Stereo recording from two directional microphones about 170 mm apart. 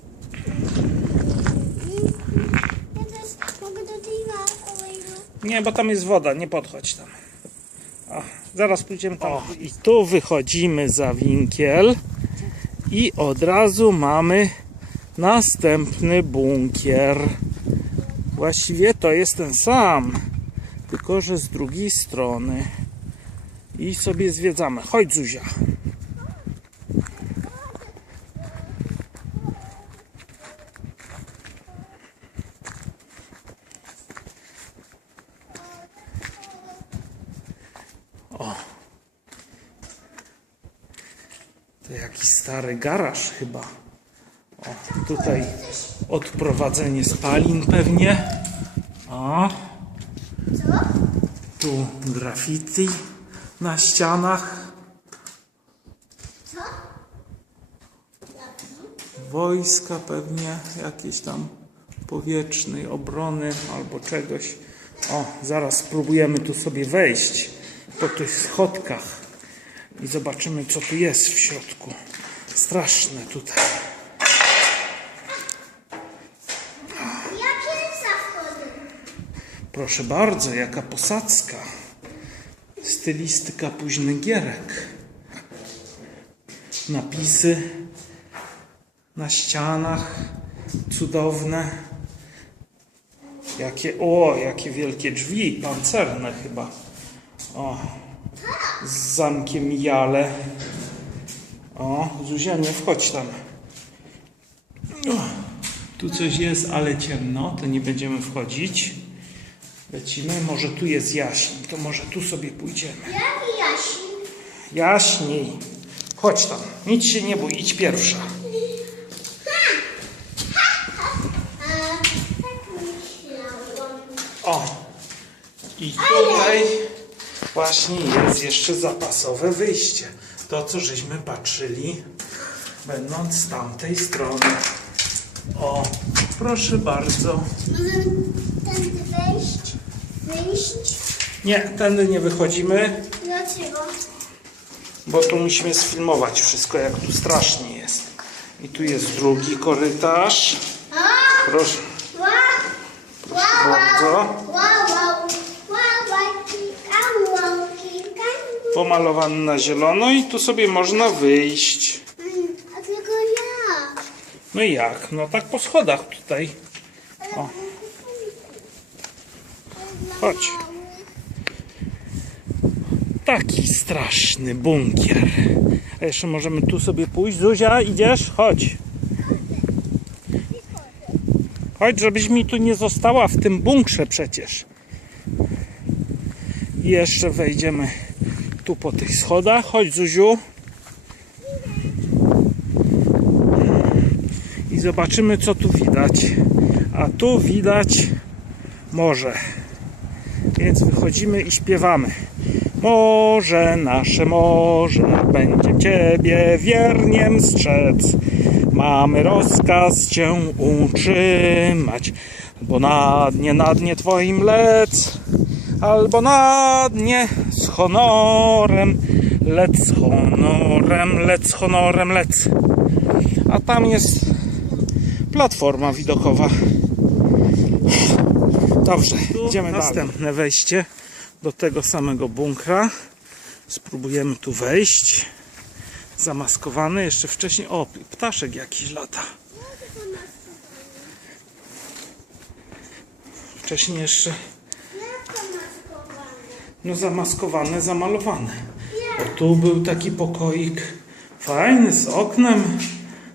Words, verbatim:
Ja też mogę do tej wody. Nie, bo tam jest woda, nie podchodź tam. O, zaraz pójdziemy tam. O, i tu wychodzimy za winkiel i od razu mamy następny bunkier. Właściwie to jest ten sam, tylko że z drugiej strony. I sobie zwiedzamy. Chodź, Zuzia. O. To jakiś stary garaż chyba. O, tutaj odprowadzenie spalin pewnie. O. Tu graffiti na ścianach. Co? Wojska pewnie jakieś tam powietrznej obrony albo czegoś. O, zaraz spróbujemy tu sobie wejść po tych schodkach i zobaczymy, co tu jest w środku. Straszne tutaj. Proszę bardzo, jaka posadzka. Stylistyka późnych gierek. Napisy na ścianach cudowne. Jakie, o, jakie wielkie drzwi, pancerne chyba. O, z zamkiem Jale. O, Zuzia, nie wchodź tam. O, tu coś jest, ale ciemno, to nie będziemy wchodzić. Lecimy, może tu jest jaśniej, to może tu sobie pójdziemy. Jaki jaśniej? Jaśniej. Chodź tam, nic się nie bój, idź pierwsza. O, i tutaj właśnie jest jeszcze zapasowe wyjście. To, co żeśmy patrzyli, będąc z tamtej strony. O, proszę bardzo. Możemy tędy wejść? Wyjść? Nie, tędy nie wychodzimy. Dlaczego? Bo tu musimy sfilmować wszystko, jak tu strasznie jest. I tu jest drugi korytarz. Proszę. Proszę bardzo. Pomalowany na zielono i tu sobie można wyjść. A tylko jak? No i jak? No tak po schodach tutaj. O. Chodź. Taki straszny bunkier. A jeszcze możemy tu sobie pójść. Zuzia, idziesz? Chodź. Chodź, żebyś mi tu nie została w tym bunkrze przecież. I jeszcze wejdziemy tu po tych schodach. Chodź, Zuziu. I zobaczymy, co tu widać. A tu widać morze. Więc wychodzimy i śpiewamy. Morze, nasze morze, będzie Ciebie wierniem strzec. Mamy rozkaz Cię utrzymać, bo na dnie, na dnie Twoim lec, albo na dnie z honorem, lec z honorem, lec z honorem, lec. A tam jest platforma widokowa. Dobrze, idziemy dalej. Następne wejście do tego samego bunkra. Spróbujemy tu wejść. Zamaskowany jeszcze wcześniej. O, ptaszek jakiś lata. Wcześniej jeszcze. No zamaskowane, zamalowane. O, tu był taki pokoik fajny z oknem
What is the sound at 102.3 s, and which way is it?
Speech, 30° right (ahead or behind).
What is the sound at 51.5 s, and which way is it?
A man's voice, 5° right (ahead or behind).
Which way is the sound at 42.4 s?
10° right (ahead or behind).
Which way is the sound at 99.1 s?
Centre (ahead or behind).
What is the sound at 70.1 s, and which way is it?
Speech, 10° right (ahead or behind).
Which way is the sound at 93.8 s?
10° right (ahead or behind).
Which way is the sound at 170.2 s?
Centre (ahead or behind).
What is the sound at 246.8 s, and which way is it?
Speech, 10° right (ahead or behind).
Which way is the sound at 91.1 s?
15° right (ahead or behind).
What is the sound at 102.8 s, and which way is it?
Speech, 20° right (ahead or behind).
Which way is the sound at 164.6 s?
Centre (ahead or behind).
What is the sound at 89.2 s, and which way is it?
Speech, 5° right (ahead or behind).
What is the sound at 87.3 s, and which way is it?
Speech, 10° right (ahead or behind).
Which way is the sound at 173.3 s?
Centre (ahead or behind).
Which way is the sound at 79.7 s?
10° right (ahead or behind).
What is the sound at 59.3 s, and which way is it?
A man's voice, 20° right (ahead or behind).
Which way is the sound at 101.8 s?
10° right (ahead or behind).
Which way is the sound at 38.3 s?
10° right (ahead or behind).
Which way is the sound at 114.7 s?
15° right (ahead or behind).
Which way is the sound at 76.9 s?
10° right (ahead or behind).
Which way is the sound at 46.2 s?
5° right (ahead or behind).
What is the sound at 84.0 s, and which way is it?
Speech, 20° right (ahead or behind).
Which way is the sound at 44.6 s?
10° right (ahead or behind).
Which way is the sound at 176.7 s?
10° left (ahead or behind).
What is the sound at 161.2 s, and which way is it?
Speech, centre (ahead or behind).